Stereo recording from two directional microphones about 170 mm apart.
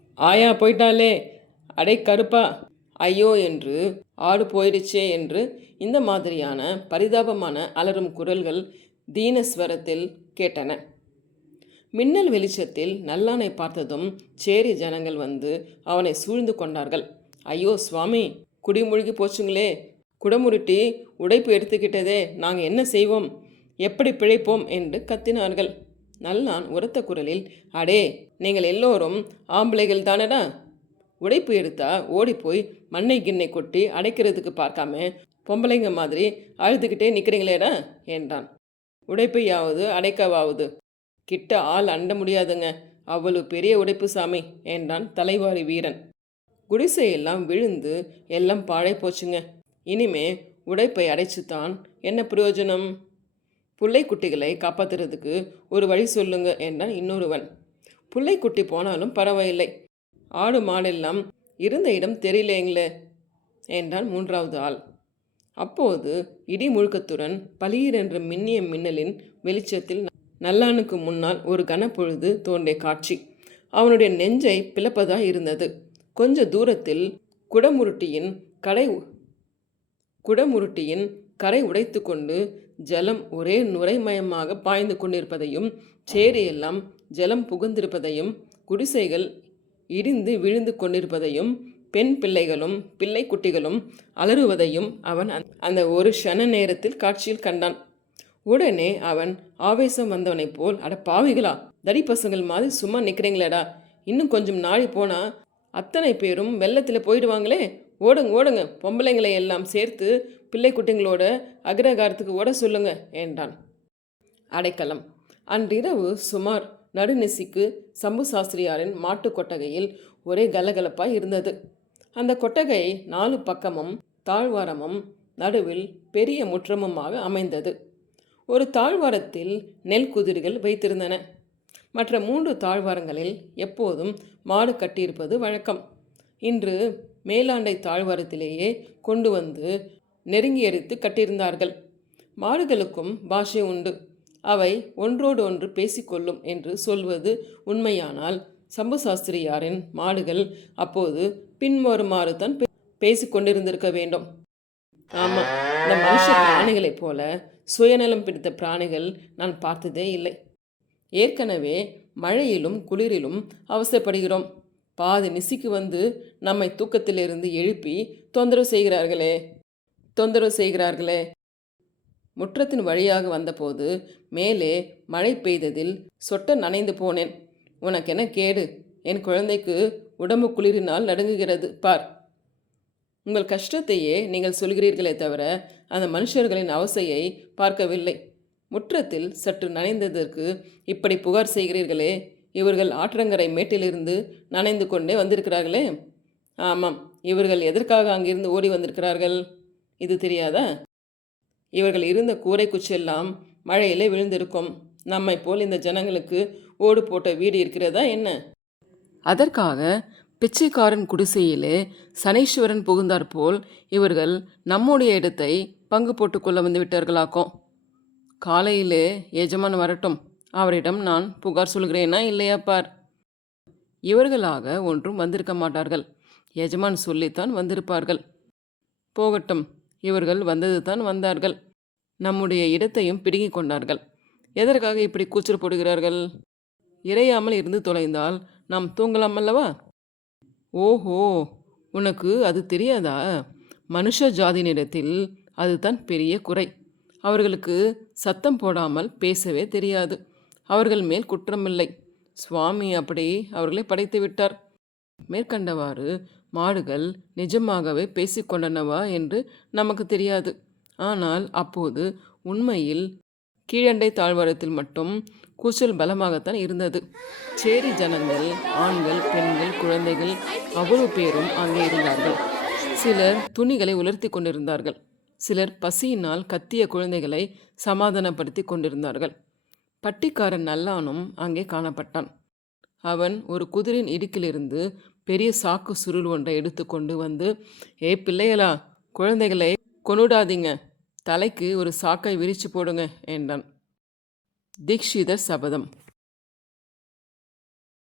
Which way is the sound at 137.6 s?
35° left (ahead or behind).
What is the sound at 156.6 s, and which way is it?
Speech, 40° left (ahead or behind).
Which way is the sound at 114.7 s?
35° left (ahead or behind).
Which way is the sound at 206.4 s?
40° left (ahead or behind).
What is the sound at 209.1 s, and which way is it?
A woman's voice, 20° left (ahead or behind).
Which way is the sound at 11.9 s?
35° left (ahead or behind).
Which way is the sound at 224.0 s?
30° left (ahead or behind).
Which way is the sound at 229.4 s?
30° left (ahead or behind).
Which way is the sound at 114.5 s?
30° left (ahead or behind).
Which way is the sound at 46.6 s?
40° left (ahead or behind).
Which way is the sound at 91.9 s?
35° left (ahead or behind).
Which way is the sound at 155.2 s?
Centre (ahead or behind).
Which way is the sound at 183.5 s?
35° left (ahead or behind).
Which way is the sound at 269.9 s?
35° left (ahead or behind).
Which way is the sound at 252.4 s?
35° left (ahead or behind).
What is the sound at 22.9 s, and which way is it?
A man's voice, 40° left (ahead or behind).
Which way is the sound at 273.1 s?
35° left (ahead or behind).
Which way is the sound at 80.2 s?
40° left (ahead or behind).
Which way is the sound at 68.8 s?
35° left (ahead or behind).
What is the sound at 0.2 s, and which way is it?
Speech, 35° left (ahead or behind).